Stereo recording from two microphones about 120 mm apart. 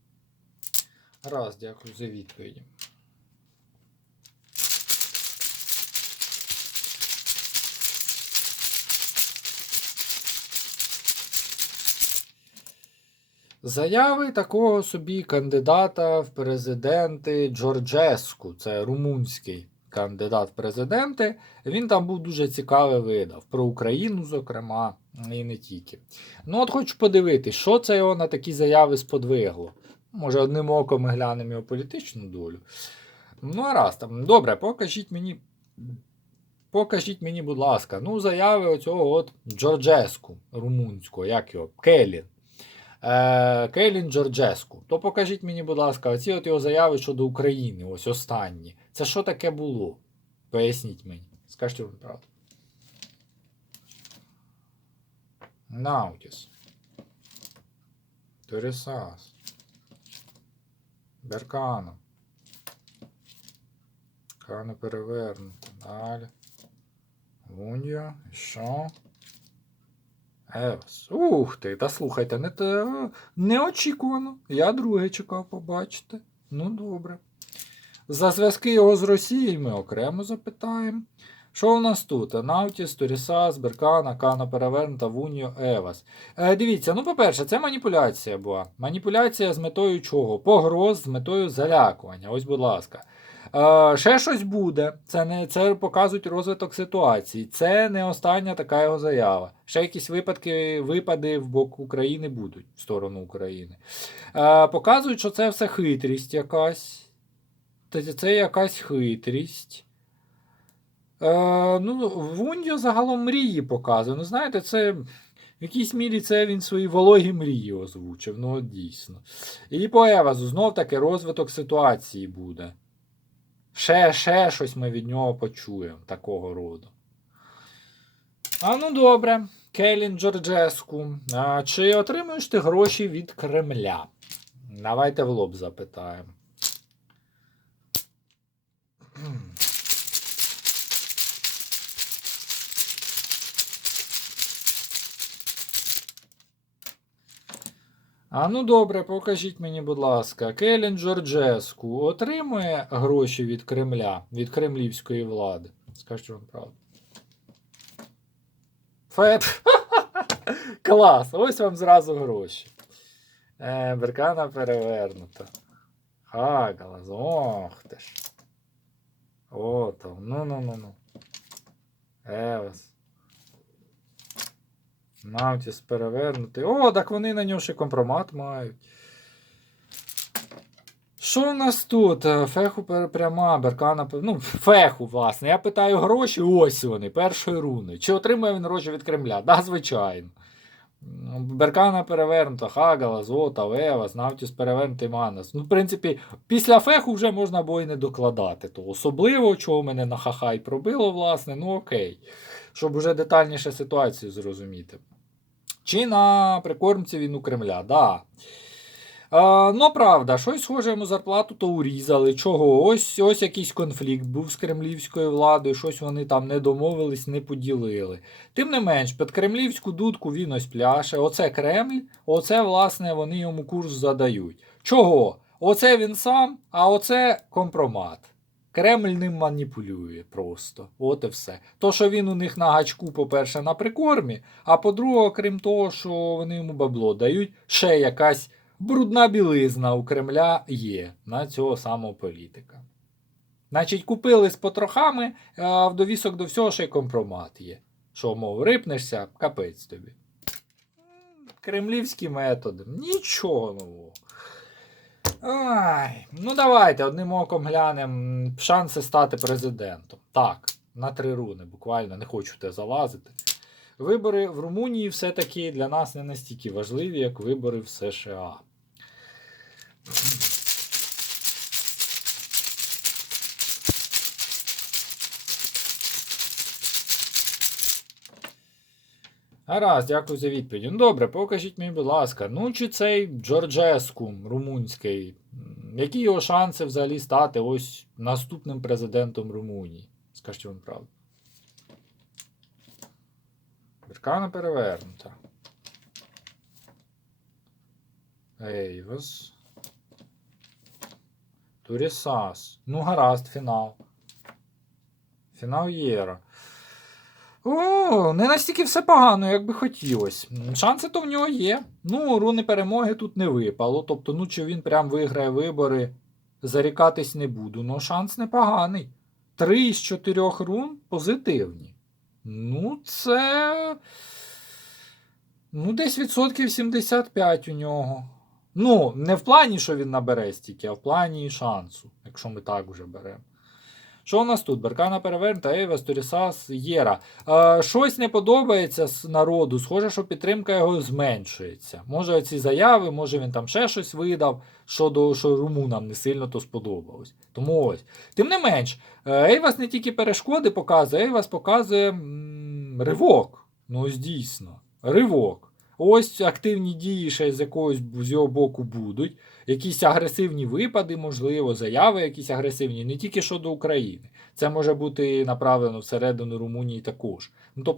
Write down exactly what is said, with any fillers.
Раз, дякую за відповіді. Заяви такого собі кандидата в президенти Джорджеску, це румунський кандидат в президенти, він там був дуже цікаве видав, про Україну, зокрема, і не тільки. Ну от хочу подивитись, що це його на такі заяви сподвигло. Може одним оком ми глянемо його політичну долю. Ну а раз там, добре, покажіть мені, покажіть мені, будь ласка, ну заяви оцього от Джорджеску, румунського, як його, Келін. Келін Джорджеску. То покажіть мені, будь ласка, оці от його заяви щодо України, ось останні. Це що таке було? Поясніть мені. Скажіть вам правду. Наутіс. Торісас. Беркано. Кано перевернуто. Далі. Вундіо. Що? Евс. Ух ти, та слухайте, не те, неочікувано. Я друге чекав побачити. Ну, добре. За зв'язки його з Росією ми окремо запитаємо. Що у нас тут? Наутіс, Торісас, Беркана, Кано перевернута, Вуньо, Евас. Е, дивіться, ну, по-перше, це маніпуляція була. Маніпуляція з метою чого? Погроз, з метою залякування. Ось, будь ласка. Е, ще щось буде. Це, не, це показують розвиток ситуації. Це не остання така його заява. Ще якісь випадки, випади в бок України будуть, в сторону України. Е, показують, що це все хитрість якась. Це якась хитрість. Е, ну, Вундіо загалом мрії показує. Ну, знаєте, це... В якійсь мірі це він свої вологі мрії озвучив. Ну, от дійсно. І по Евазу знов-таки розвиток ситуації буде. Ще, ще щось ми від нього почуємо, такого роду. А ну добре, Келін Джорджеску, а чи отримуєш ти гроші від Кремля? Давайте в лоб запитаємо. А ну добре, покажіть мені, будь ласка, Келін Джорджеску отримує гроші від Кремля, від кремлівської влади? Скажіть вам правду. Фет. Клас, ось вам зразу гроші. Е, Беркана перевернута. Хагалас, ох ти ж. О, там, ну-ну-ну-ну. Евас. Наутіс перевернутий. О, так вони на нього ще компромат мають. Що у нас тут? Феху пряма, Беркана... Ну, феху, власне. Я питаю гроші, ось вони, першої руни. Чи отримує він гроші від Кремля? Да, звичайно. Беркана перевернута, Хагала, Зота, Вевас, Навтіс перевернутий Манас. Ну, в принципі, після феху вже можна було і не докладати. То особливо, чого мене на хахай пробило, власне, ну окей. Щоб вже детальніше ситуацію зрозуміти. Чи на прикормці він у Кремля, да. А, ну, правда, щось схоже йому зарплату то урізали. Чого? Ось, ось якийсь конфлікт був з кремлівською владою, щось вони там не домовились, не поділили. Тим не менш, під кремлівську дудку він ось пляше. Оце Кремль, оце, власне, вони йому курс задають. Чого? Оце він сам, а оце компромат. Кремль ним маніпулює просто. От і все. То, що він у них на гачку, по-перше, на прикормі, а по-друге, крім того, що вони йому бабло дають, ще якась брудна білизна у Кремля є на цього самого політика. Значить, купили з потрохами, а в довісок до всього ще й компромат є. Що, мов, рипнешся, капець тобі. Кремлівські методи. Нічого нового. Ай, ну давайте одним оком глянемо шанси стати президентом. Так, на три руни буквально, не хочу в те залазити. Вибори в Румунії все-таки для нас не настільки важливі, як вибори в США. Гаразд, дякую за відповідь. Ну добре, покажіть мені, будь ласка, ну чи цей Джорджеску румунський, які його шанси взагалі стати ось наступним президентом Румунії? Скажіть вам правду. Беркана перевернута. Ейвас. Турісас. Ну гаразд, фінал. Фінал Єра. О, не настільки все погано, як би хотілося. Шанси то в нього є. Ну, руни перемоги тут не випало. Тобто, ну, чи він прям виграє вибори, зарікатись не буду. Ну, шанс непоганий. Три з чотирьох рун позитивні. Ну, це... Ну, десь відсотків сімдесят п'ять у нього. Ну, не в плані, що він набере стільки, а в плані шансу, якщо ми так вже беремо. Що у нас тут? Беркана перевернута, Ейвас, Турісас, Єра. Е, щось не подобається з народу, схоже, що підтримка його зменшується. Може ці заяви, може він там ще щось видав, що, до, що румунам не сильно то сподобалось. Тому ось. Тим не менш, Ейвас не тільки перешкоди показує, Ейвас показує м, ривок. Ну ось дійсно, ривок. Ось активні дії ще з якогось з його боку будуть. Якісь агресивні випади, можливо, заяви якісь агресивні, не тільки щодо України. Це може бути направлено всередину Румунії також. Ну, тобто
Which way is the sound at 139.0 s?
25° left (ahead or behind).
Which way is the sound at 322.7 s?
30° left (ahead or behind).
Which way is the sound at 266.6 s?
40° left (ahead or behind).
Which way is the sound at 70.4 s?
20° left (ahead or behind).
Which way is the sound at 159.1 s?
30° left (ahead or behind).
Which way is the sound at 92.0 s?
40° left (ahead or behind).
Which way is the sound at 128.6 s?
75° left (ahead or behind).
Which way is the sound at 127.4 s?
40° left (ahead or behind).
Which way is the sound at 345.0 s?
40° left (ahead or behind).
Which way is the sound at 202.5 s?
30° left (ahead or behind).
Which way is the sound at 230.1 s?
40° left (ahead or behind).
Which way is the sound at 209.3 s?
50° left (ahead or behind).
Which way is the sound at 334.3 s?
55° left (ahead or behind).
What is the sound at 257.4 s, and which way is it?
Speech, 50° left (ahead or behind).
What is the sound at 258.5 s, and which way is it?
Speech, 50° left (ahead or behind).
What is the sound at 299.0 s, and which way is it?
Speech, 30° left (ahead or behind).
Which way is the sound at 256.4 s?
50° left (ahead or behind).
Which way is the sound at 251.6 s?
20° left (ahead or behind).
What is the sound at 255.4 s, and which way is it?
Speech, 80° left.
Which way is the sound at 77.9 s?
55° left (ahead or behind).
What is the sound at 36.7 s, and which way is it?
Speech, 50° left (ahead or behind).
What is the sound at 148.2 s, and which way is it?
A man's voice, 35° left (ahead or behind).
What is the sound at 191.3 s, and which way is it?
Speech, 45° left (ahead or behind).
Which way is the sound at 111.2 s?
45° left (ahead or behind).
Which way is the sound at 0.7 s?
35° left (ahead or behind).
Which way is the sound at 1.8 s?
60° left (ahead or behind).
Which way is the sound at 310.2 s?
30° left (ahead or behind).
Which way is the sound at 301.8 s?
30° left (ahead or behind).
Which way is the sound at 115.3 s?
55° left (ahead or behind).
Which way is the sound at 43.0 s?
35° left (ahead or behind).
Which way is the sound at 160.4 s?
25° left (ahead or behind).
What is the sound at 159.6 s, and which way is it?
Laughter, 35° left (ahead or behind).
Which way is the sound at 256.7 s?
30° left (ahead or behind).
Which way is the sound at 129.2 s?
40° left (ahead or behind).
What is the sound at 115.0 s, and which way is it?
Speech, 35° left (ahead or behind).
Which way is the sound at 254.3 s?
30° left (ahead or behind).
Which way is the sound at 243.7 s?
40° left (ahead or behind).